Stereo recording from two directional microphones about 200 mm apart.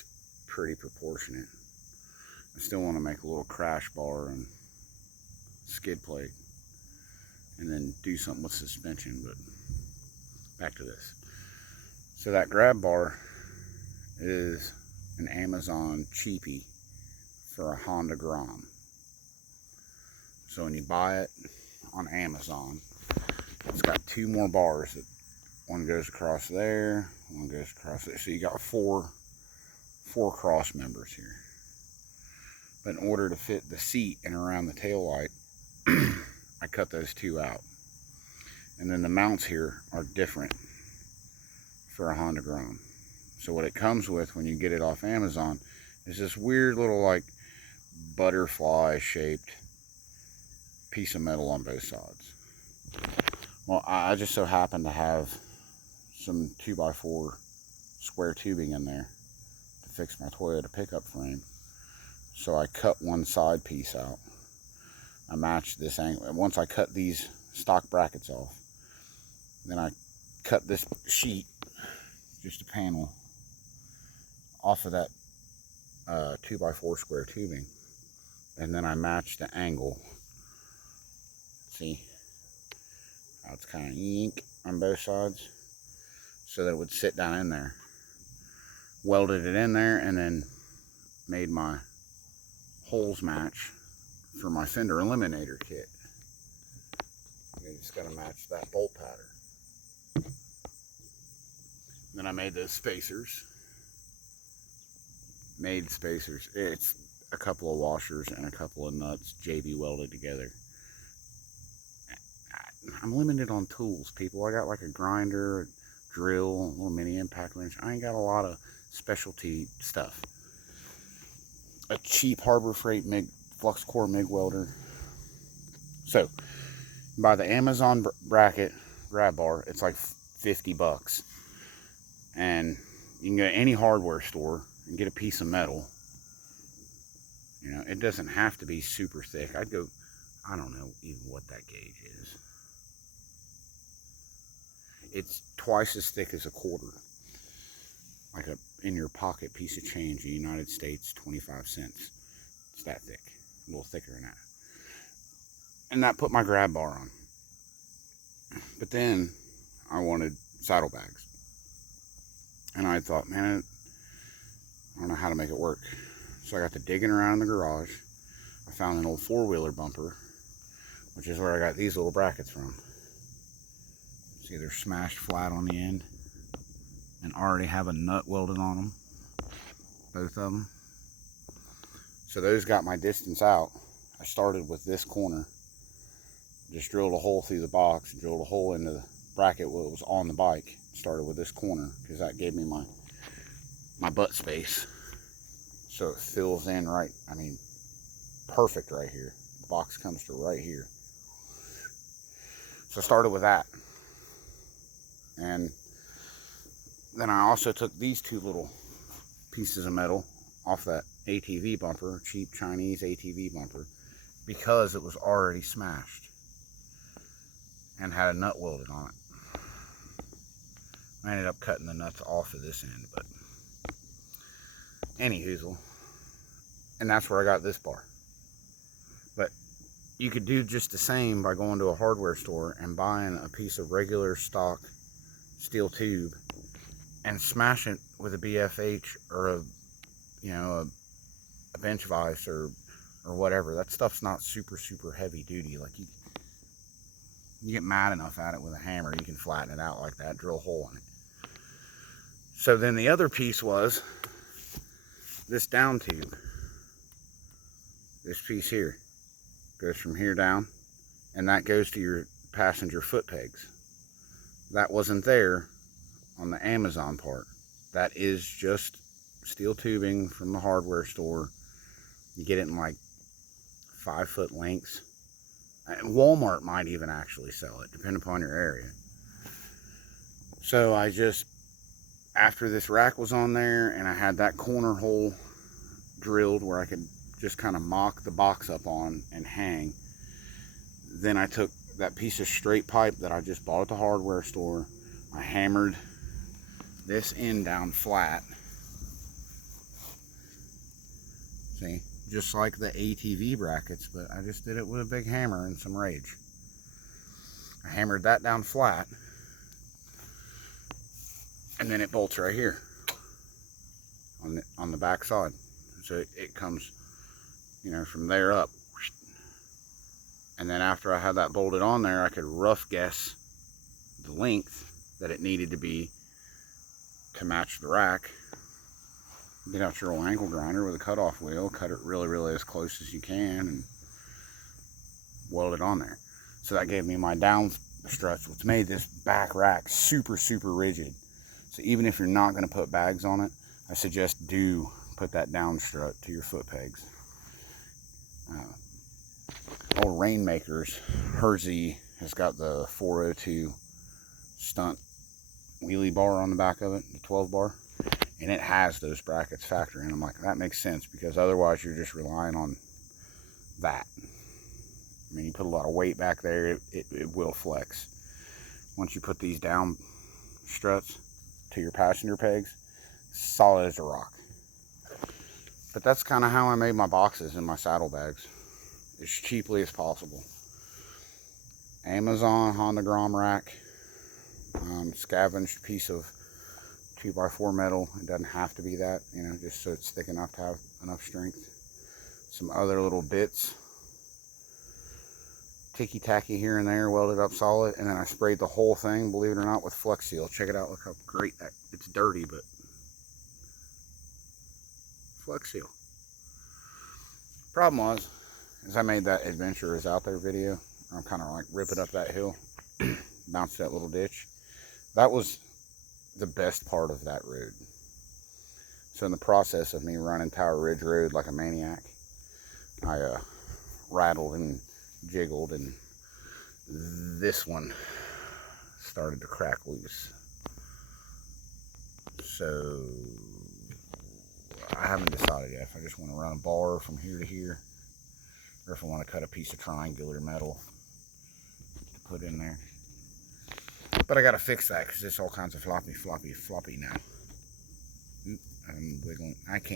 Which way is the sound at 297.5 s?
35° left (ahead or behind).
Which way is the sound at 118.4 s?
10° left (ahead or behind).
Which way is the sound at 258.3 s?
15° left (ahead or behind).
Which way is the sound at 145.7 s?
15° left (ahead or behind).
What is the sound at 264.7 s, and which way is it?
Speech, 10° left (ahead or behind).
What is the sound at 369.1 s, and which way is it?
Cricket, 10° left (ahead or behind).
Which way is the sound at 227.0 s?
10° left (ahead or behind).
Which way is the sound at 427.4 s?
20° left (ahead or behind).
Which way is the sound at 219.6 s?
15° left (ahead or behind).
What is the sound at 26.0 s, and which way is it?
Speech, 5° left (ahead or behind).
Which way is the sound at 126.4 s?
15° left (ahead or behind).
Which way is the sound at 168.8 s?
25° left (ahead or behind).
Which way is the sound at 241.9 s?
10° left (ahead or behind).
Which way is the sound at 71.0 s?
20° left (ahead or behind).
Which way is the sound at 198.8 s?
35° right (ahead or behind).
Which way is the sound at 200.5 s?
10° left (ahead or behind).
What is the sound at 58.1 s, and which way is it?
Speech, 10° left (ahead or behind).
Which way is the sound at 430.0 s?
15° left (ahead or behind).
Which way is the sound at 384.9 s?
10° left (ahead or behind).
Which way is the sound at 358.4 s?
5° left (ahead or behind).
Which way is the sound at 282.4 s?
20° left (ahead or behind).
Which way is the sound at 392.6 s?
10° left (ahead or behind).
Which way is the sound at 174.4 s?
5° left (ahead or behind).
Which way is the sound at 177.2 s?
15° right (ahead or behind).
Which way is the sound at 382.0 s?
Centre (ahead or behind).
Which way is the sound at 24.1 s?
15° left (ahead or behind).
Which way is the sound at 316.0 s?
5° left (ahead or behind).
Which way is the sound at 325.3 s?
5° left (ahead or behind).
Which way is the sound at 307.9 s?
20° left (ahead or behind).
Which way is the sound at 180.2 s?
10° left (ahead or behind).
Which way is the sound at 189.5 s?
15° left (ahead or behind).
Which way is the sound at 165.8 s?
20° left (ahead or behind).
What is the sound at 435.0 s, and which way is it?
Speech, 20° left (ahead or behind).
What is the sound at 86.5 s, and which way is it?
Cricket, 5° left (ahead or behind).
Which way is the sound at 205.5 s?
15° left (ahead or behind).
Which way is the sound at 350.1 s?
20° left (ahead or behind).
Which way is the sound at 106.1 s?
15° left (ahead or behind).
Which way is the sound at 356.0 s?
10° left (ahead or behind).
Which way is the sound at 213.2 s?
15° left (ahead or behind).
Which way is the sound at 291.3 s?
5° left (ahead or behind).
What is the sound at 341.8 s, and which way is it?
Speech, 25° left (ahead or behind).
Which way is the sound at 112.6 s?
20° left (ahead or behind).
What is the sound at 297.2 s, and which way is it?
Speech, 20° left (ahead or behind).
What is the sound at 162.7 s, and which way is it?
Speech, 20° left (ahead or behind).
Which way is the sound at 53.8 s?
5° left (ahead or behind).